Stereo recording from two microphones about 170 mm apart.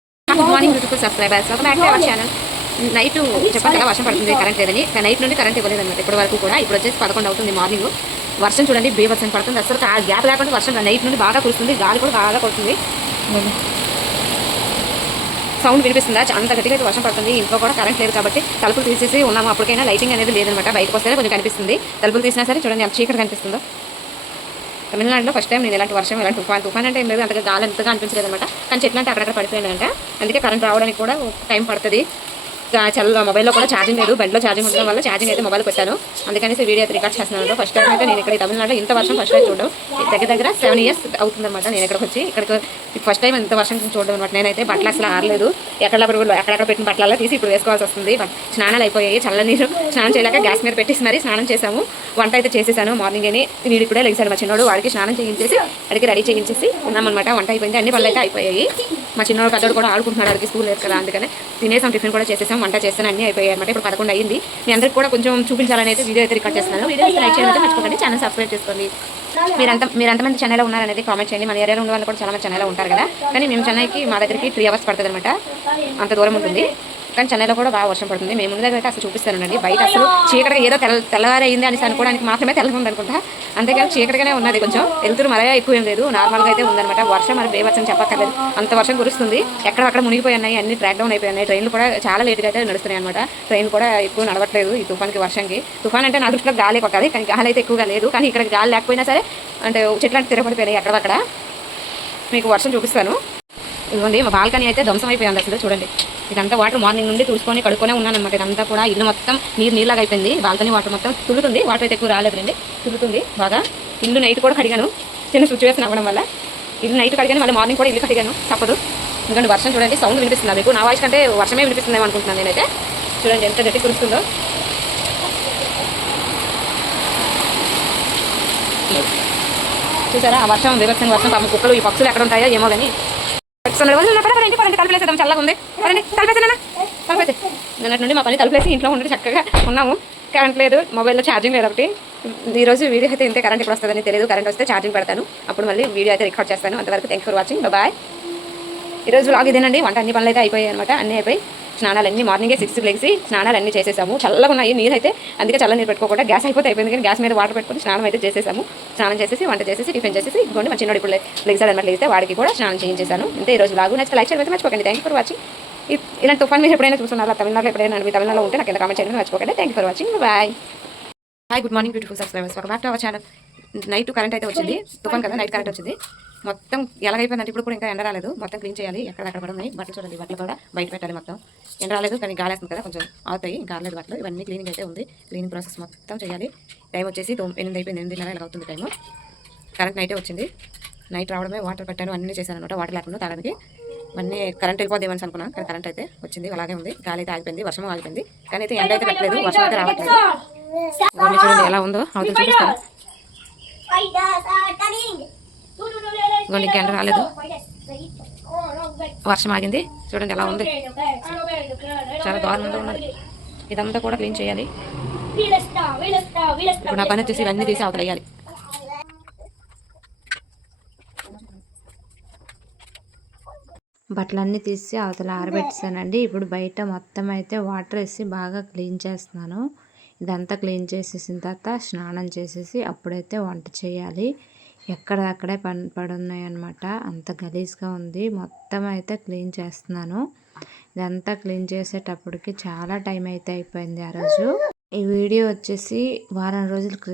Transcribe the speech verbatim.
Good morning beautiful subscribers, welcome back to our channel. Night చెప్పండి కదా వర్షం పడుతుంది, కరెంట్ లేదని. నైట్ నుండి కరెంట్ ఇవ్వలేదు అనమాట ఇప్పటి వరకు కూడా. ఇప్పుడు వచ్చేసి పదకొండు అవుతుంది మార్నింగ్. వర్షం చూడండి బేవర్షం పడుతుంది, అసలు గ్యాప్ లేకుండా వర్షం నైట్ నుండి బాగా కురుస్తుంది, గాలి కూడా బాగా కొడుతుంది. సౌండ్ వినిపిస్తుందా? అంత గట్టిగా అయితే వర్షం పడుతుంది. ఇంట్లో కూడా కరెంట్ లేదు కాబట్టి తలుపులు తీసేసి ఉన్నాము. అప్పటికైనా లైటింగ్ అనేది లేదనమాట, బయటకు వస్తేనే కొంచెం కనిపిస్తుంది. తలుపులు తీసినా సరే చూడండి ఎంత చీకటి కనిపిస్తుందో. తమిళనాడులో ఫస్ట్ టైం నేను ఇలాంటి వర్షం ఇలాంటి తుఫాన్ తుఫాన్ అంటే ఏం లేదు, అంతగా గాలి అంతగా అనిపించలేదు అనమాట. కానీ చెట్లు అంటే అక్కడక్కడ పడిపోయిందంట, అందుకే కరెంట్ రావడానికి కూడా టైం పడుతుంది. చల్ల మొబైల్లో కూడా ఛార్జింగ్ లేదు, బెడ్లో ఛార్జింగ్ ఉండడం వల్ల ఛార్జింగ్ అయితే మొబైల్ పెట్టాను, అందుకని వీడియో అయితే రికార్డ్ చేస్తున్నాను. ఫస్ట్ టైం అయితే నేను ఇక్కడ తమిళనాడులో ఇంత వర్షం ఫస్ట్ టైం చూడడం, దగ్గర దగ్గర సెవెన్ ఇయర్స్ అవుతుందన్నమాట నేను ఇక్కడికి వచ్చి. ఇక్కడికి ఫస్ట్ టైం ఇంత వర్షం చూడడం అనమాట. నేనైతే బట్టలు అసలు ఆరలేదు, ఎక్కడ ఎక్కడెక్కడ పెట్టిన బట్టలలో తీసి ఇప్పుడు వేసుకోవాల్సి వస్తుంది. స్నానాలు అయిపోయాయి, చల్ల నీరు స్నానం చేయలేక గ్యాస్ మీద పెట్టేసి మరీ స్నానం చేసాము. వంట అయితే చేసేసాను మార్నింగ్ అని. వీడి ఇప్పుడే లెగిసాడు మా చిన్నోడు, వాడికి స్నానం చేయించేసి అడిగి రెడీ చేయించేసి ఉన్నామన్నమాట. వంట అయిపోయింది, అన్ని పనులు అయితే అయిపోయాయి. మా చిన్నోడు పెద్దోడు కూడా ఆడుకుంటున్నాడు, వాడికి స్కూల్ లేదు కదా, అందుకని తినేసాం, టిఫిన్ కూడా చేసేసాం, వంట చేస్తాను, అన్నీ అయిపోయాయి అనమాట. ఇప్పుడు పదకొండు అయ్యింది. మీ అందరికీ కూడా కొంచెం చూపించాలని అయితే వీడియో అయితే రికార్డ్ చేస్తున్నాను. వీడియో అయితే లైక్ చేయడం అయితే మర్చిపోకండి, ఛానల్ సబ్స్క్రైబ్ చేసుకోండి. మీరంతా మీరు ఎంతమంది చెన్నైలో ఉన్నారనేది కామెంట్ చేయండి. మన ఏరియాలో ఉన్న వాళ్ళు కూడా చాలా మంది చెన్నైలో ఉంటారు కదా, కానీ మేము చెన్నైకి మా దగ్గరికి త్రీ అవర్స్ పడుతుంది అనమాట, అంత దూరం ఉంటుంది. కానీ చెన్నైలో కూడా బాగా వర్షం పడుతుంది. మేము ముందు దగ్గర అయితే అసలు చూపిస్తానండి, బయట అసలు చీకటిగా ఏదో తెల్ల తెల్లవారు అయింది అని అనుకోవడానికి మాత్రమే తెల్లగా ఉంది అనుకుంటా, అంతేకాని చీకటిగానే ఉన్నది. కొంచెం వెళ్తురు మరగా ఎక్కువ ఏం లేదు, నార్మల్గా అయితే ఉందన్నమాట. వర్షం మరి బేవర్షం చెప్పక్కర్లేదు, అంత వర్షం కురుస్తుంది. ఎక్కడక్కడ మునిగిపోయి ఉన్నాయి, అన్ని ట్రాక్ డౌన్ అయిపోయినాయి. ట్రైన్లు కూడా చాలా లేట్గా అయితే నడుస్తున్నాయి అనమాట. ట్రైన్ కూడా ఎక్కువ నడవట్లేదు ఈ తుఫాన్కి వర్షంకి. తుఫాన్ అంటే నా దృష్టిలో గాలి కొట్టాలి, కానీ గాలి అయితే ఎక్కువగా లేదు. కానీ ఇక్కడ గాలి లేకపోయినా సరే అంటే చెట్లు తిరగబడిపోయినాయి అక్కడక్కడ. మీకు వర్షం చూపిస్తాను. ఇదిగోండి మా బాల్కనీ అయితే ధ్వంసం అయిపోయింది అసలు చూడండి. ఇదంతా వాటర్ మార్నింగ్ నుండి తుడుచుకొని కడుక్కొనే ఉన్నాను అనమాట. ఇదంతా కూడా ఇల్లు మొత్తం నీరు నీళ్ళగా అయిపోయింది. బాల్కనీ వాటర్ మొత్తం తులుతుంది, వాటర్ అయితే ఎక్కువ రాలేదండి, తులుతుంది బాగా. ఇల్లు నైట్ కూడా కడిగాను, చిన్న సిచ్యువేషన్ అవ్వడం వల్ల ఇల్లు నైట్ కడిగాను, మళ్ళీ మార్నింగ్ కూడా ఇల్లు కడిగాను, తప్పదు. ఎందుకంటే వర్షం చూడండి, సౌండ్ వినిపిస్తుంది మీకు. నా వాయిస్ కంటే వర్షమే వినిపిస్తుందేమో అనుకుంటున్నాను నేనైతే. చూడండి ఎంత గట్టి కురుస్తుందో. చూసారా ఆ వర్షం బీభత్సంగా వర్షం. పాపం కుక్కలు ఈ పక్షులు ఎక్కడ ఉంటాయో ఏమో కానీ పరండి పరండి తలుపులేసేద్దాం, చల్లగా ఉంది. పరండి తలుపేసేనా తలుపేసి. నిన్నటి నుండి మా పని తలుపులేసి ఇంట్లో ఉండి చక్కగా ఉన్నాము. కరెంట్ లేదు, మొబైల్లో ఛార్జింగ్ లేదు ఒకటి. ఈరోజు వీడియో అయితే ఇంతే, కరెంట్ ఎప్పుడు వస్తుందని తెలియదు. కరెంట్ వస్తే ఛార్జింగ్ పెడతాను, అప్పుడు మళ్ళీ వీడియో అయితే రికార్డ్ చేస్తాను. అంతవరకు థ్యాంక్స్ ఫర్ వాచింగ్, బాయ్. ఈరోజు వ్లాగ్ ఇదేనండి. వంట అన్ని పనులు అయితే అయిపోయాయి అనమాట, అన్నీ అయిపోయి స్నానాలు అన్నీ మార్నింగే సిక్స్కి లెగిసి స్నానాలు అన్నీ చేసేసాము. చల్లగా ఉన్నాయి నీరు అయితే, అందుకే చల్ల నీరు పెట్టుకోకుండా గ్యాస్ అయిపోతే అయిపోయింది, కానీ గ్యాస్ మీద వాటర్ పెట్టుకుని స్నానం అయితే చేసేసాము. స్నానం చేసేసి వంట చేసేసి టిఫిన్ చేసేసి ఇదిగోండి మా చిన్నోడు ఇప్పుడు లెగిసాడు అనమాట. లేస్తే వాడికి కూడా స్నానం చేయించేసాను. ఇంతే ఈరోజు వ్లాగ్. నచ్చితే లైక్ చేయడం అయితే మర్చిపోకండి. Thank for watching. ఇలాంటి తుఫాన్ మీరు ఎప్పుడైనా చూస్తున్నారు తమిళనాడులో, ఎప్పుడైనా మీ తమిళనాడులో ఉంటే నాకు ఎంత కామెంట్ చేయడం మర్చిపోకండి. Thank for watching, bye. Hi, good morning beautiful subscribers, welcome back to our channel. Night current అయితే వచ్చింది, తుఫాన్ కదా నైట్ కరెంట్ వచ్చింది. మొత్తం ఎలాగైపోయిందంటే ఇప్పుడు కూడా ఇంకా ఎండ రాలేదు, మొత్తం క్లీన్ చేయాలి. ఎక్కడ అక్కడ పడున్నాయి బట్టలు చూడండి, బట్టలు కూడా బయట పెట్టాలి. మొత్తం ఎండ రాలేదు, కానీ గాలి వేస్తుంది కదా కొంచెం అవుతాయి, ఇంకా రాలేదు బట్టలు. ఇవన్నీ క్లీనింగ్ అయితే ఉంది, క్లీనింగ్ ప్రాసెస్ మొత్తం చేయాలి. టైం వచ్చేసి ఎనిమిది అయిపోయింది, ఎనిమిదిన్నర ఇలా అవుతుంది టైము. కరెంట్ నైటే వచ్చింది, నైట్ రావడమే వాటర్ పెట్టాను, అన్నీ చేశాను అనమాట. వాటర్ లేకుండా తాగడానికి అన్నీ కరెంట్ వెళ్ళిపోద్దేమని అనుకున్నాను, కానీ కరెంట్ అయితే వచ్చింది, అలాగే ఉంది. గాలి అయితే ఆగిపోయింది, వర్షం ఆగిపోయింది, కానీ అయితే ఎండ అయితే పెట్టలేదు, వర్షం అయితే రావట్లేదు. చూడండి ఎలా ఉందో, అవుతుంది చూపిస్తాను. ఇంక ఎండ రాలేదు, వర్షం ఆగింది. చూడండి ఎలా ఉంది, చాలా దారుణంగా ఉన్నది. ఇదంతా కూడా క్లీన్ చేయాలి. ఇప్పుడు నా పని వచ్చేసి ఇవన్నీ తీసి అవతల వేయాలి. బట్టలన్నీ తీసి అవతల ఆరబెట్టేసానండి. ఇప్పుడు బయట మొత్తం అయితే వాటర్ వేసి బాగా క్లీన్ చేస్తున్నాను. ఇదంతా క్లీన్ చేసేసిన తర్వాత స్నానం చేసేసి అప్పుడైతే వంట చేయాలి. ఎక్కడక్కడే పని పడున్నాయి అన్నమాట, అంత గలీజ్గా ఉంది. మొత్తం అయితే క్లీన్ చేస్తున్నాను. ఇదంతా క్లీన్ చేసేటప్పటికి చాలా టైం అయితే అయిపోయింది ఆ రోజు. ఈ వీడియో వచ్చేసి వారం రోజుల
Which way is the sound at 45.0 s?
5° right (ahead or behind).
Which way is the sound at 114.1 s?
5° right (ahead or behind).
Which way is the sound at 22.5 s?
5° right (ahead or behind).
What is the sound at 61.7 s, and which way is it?
Speech, centre (ahead or behind).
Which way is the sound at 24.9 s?
Centre (ahead or behind).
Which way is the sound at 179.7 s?
Centre (ahead or behind).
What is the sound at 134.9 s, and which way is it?
Speech, 10° right (ahead or behind).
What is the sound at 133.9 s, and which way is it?
Speech, 15° right (ahead or behind).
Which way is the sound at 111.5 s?
5° right (ahead or behind).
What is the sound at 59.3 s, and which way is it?
Speech, 25° left (ahead or behind).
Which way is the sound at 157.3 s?
5° right (ahead or behind).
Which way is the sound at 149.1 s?
Centre (ahead or behind).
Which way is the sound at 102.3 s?
Centre (ahead or behind).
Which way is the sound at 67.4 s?
Centre (ahead or behind).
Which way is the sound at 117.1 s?
Centre (ahead or behind).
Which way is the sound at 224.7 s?
15° right (ahead or behind).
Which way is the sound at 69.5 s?
Centre (ahead or behind).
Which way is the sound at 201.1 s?
Centre (ahead or behind).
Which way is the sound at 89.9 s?
Centre (ahead or behind).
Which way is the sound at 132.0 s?
Centre (ahead or behind).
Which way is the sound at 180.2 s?
15° right (ahead or behind).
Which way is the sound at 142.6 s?
20° left (ahead or behind).